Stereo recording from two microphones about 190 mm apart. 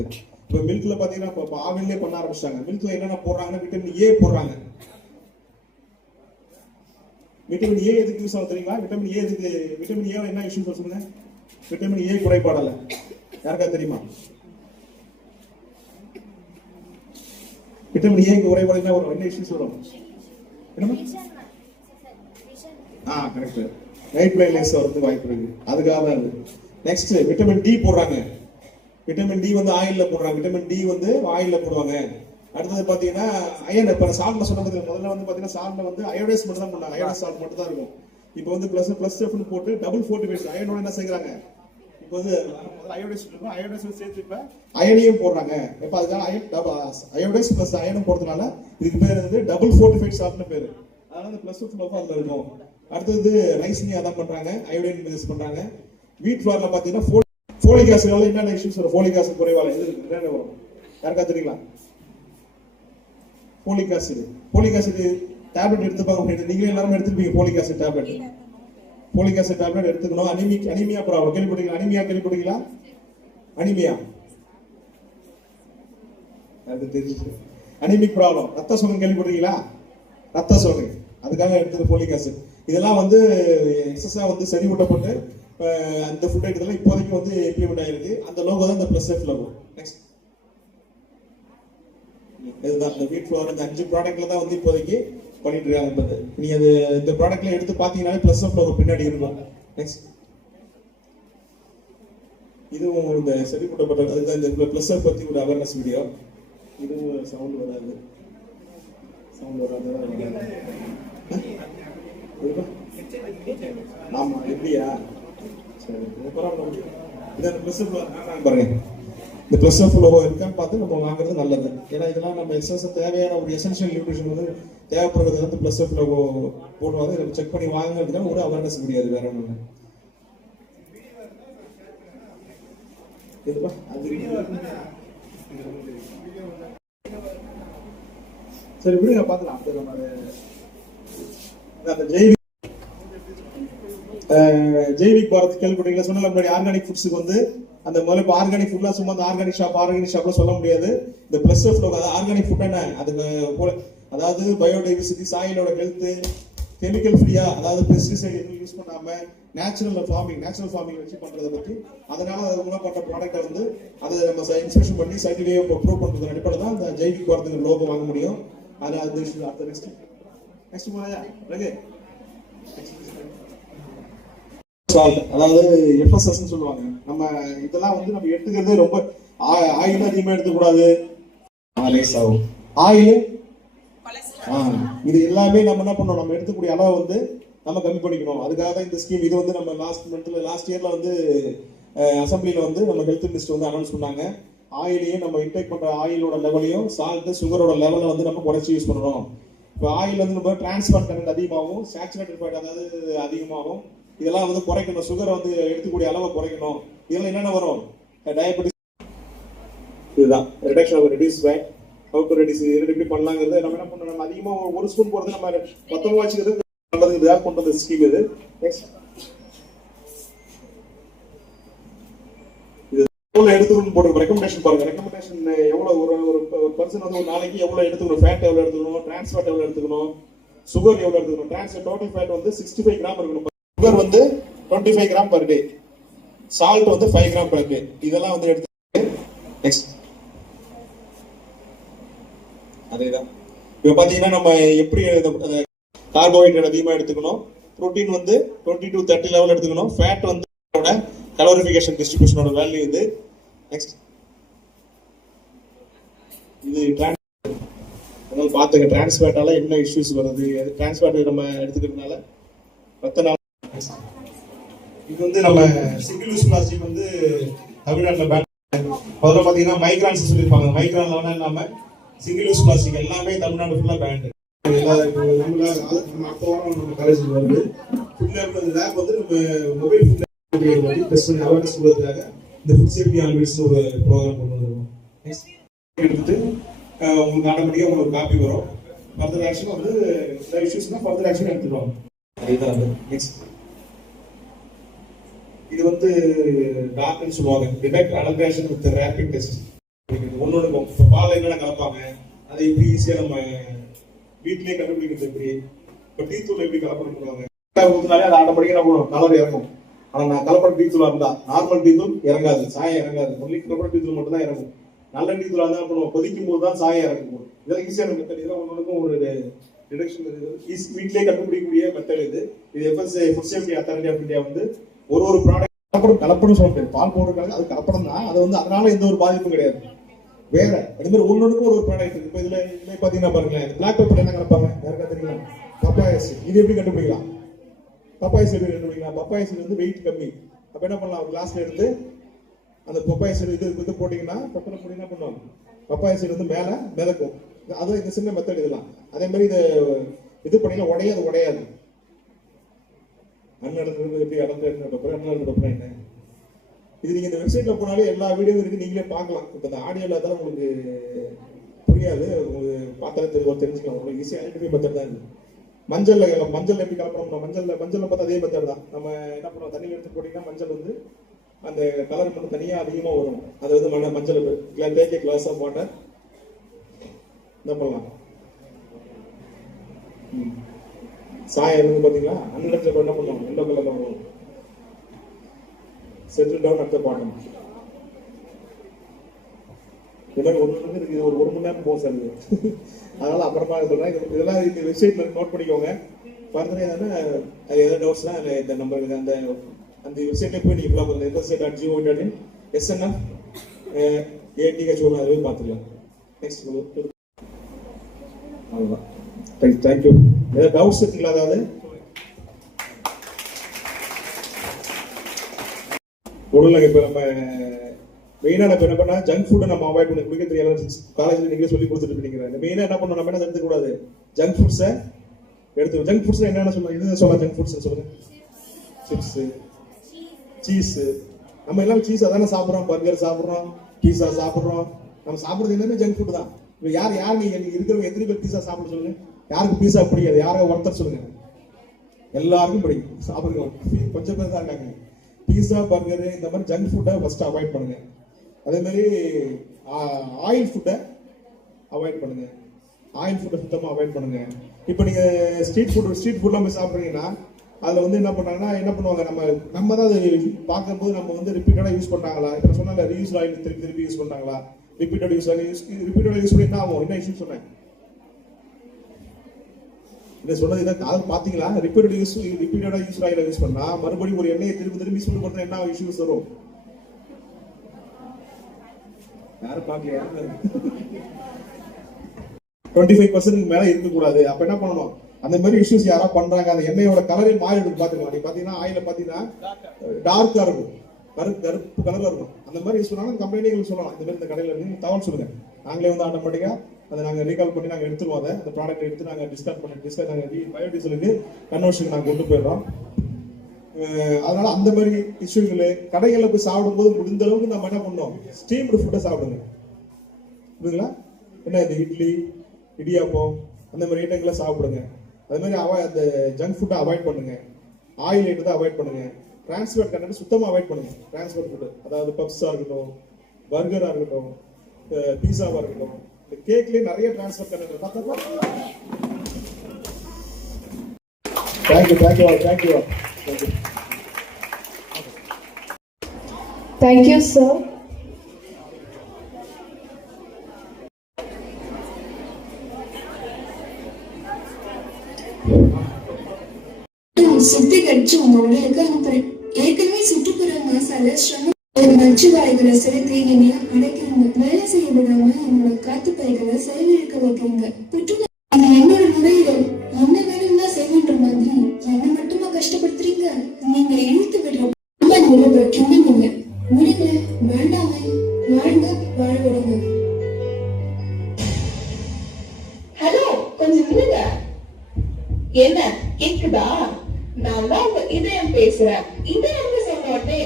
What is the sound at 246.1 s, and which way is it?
A man's voice, 50° right (ahead or behind).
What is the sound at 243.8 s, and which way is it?
A man's voice, 45° right (ahead or behind).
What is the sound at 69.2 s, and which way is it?
A man's voice, 55° left (ahead or behind).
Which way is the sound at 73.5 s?
55° left (ahead or behind).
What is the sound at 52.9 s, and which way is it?
A man's voice, 55° left (ahead or behind).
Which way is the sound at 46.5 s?
55° left (ahead or behind).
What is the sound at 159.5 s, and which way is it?
A man's voice, 55° left (ahead or behind).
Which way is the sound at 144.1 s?
55° left (ahead or behind).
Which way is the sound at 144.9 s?
55° left (ahead or behind).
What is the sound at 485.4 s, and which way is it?
A man's voice, 55° left (ahead or behind).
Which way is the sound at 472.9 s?
55° left (ahead or behind).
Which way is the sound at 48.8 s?
55° left (ahead or behind).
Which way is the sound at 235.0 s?
50° right (ahead or behind).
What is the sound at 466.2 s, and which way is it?
A man's voice, 55° left (ahead or behind).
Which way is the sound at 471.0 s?
55° left (ahead or behind).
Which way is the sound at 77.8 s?
55° left (ahead or behind).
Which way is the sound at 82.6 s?
55° left (ahead or behind).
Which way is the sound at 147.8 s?
55° left (ahead or behind).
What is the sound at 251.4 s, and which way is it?
A man's voice, 35° right (ahead or behind).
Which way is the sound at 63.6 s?
55° left (ahead or behind).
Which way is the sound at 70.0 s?
55° left (ahead or behind).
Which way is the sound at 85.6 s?
55° left (ahead or behind).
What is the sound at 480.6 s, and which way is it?
A man's voice, 55° left (ahead or behind).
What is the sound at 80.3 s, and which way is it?
Speech, 55° left (ahead or behind).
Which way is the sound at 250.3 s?
35° right (ahead or behind).